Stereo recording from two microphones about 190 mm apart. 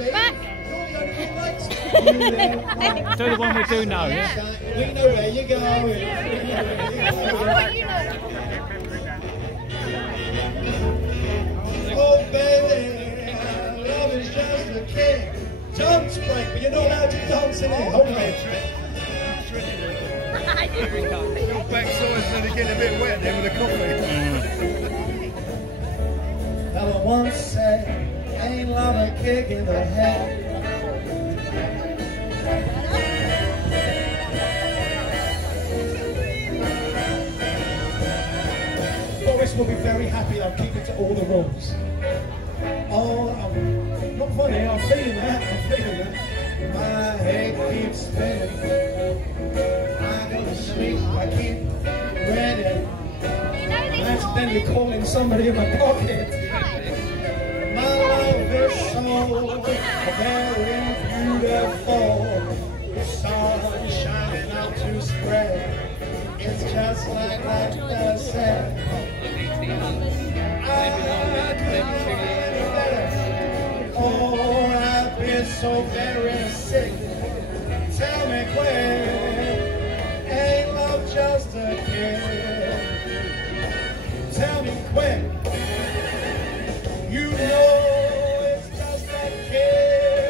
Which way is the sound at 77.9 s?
55° left (ahead or behind).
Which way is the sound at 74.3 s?
50° left (ahead or behind).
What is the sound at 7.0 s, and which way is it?
Speech, 10° right (ahead or behind).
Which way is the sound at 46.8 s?
55° left (ahead or behind).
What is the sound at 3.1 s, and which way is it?
Speech, centre (ahead or behind).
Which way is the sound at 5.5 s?
40° left (ahead or behind).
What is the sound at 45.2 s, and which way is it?
Music, 55° left (ahead or behind).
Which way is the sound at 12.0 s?
45° left (ahead or behind).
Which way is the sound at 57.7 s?
55° left (ahead or behind).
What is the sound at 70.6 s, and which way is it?
Music, 50° left (ahead or behind).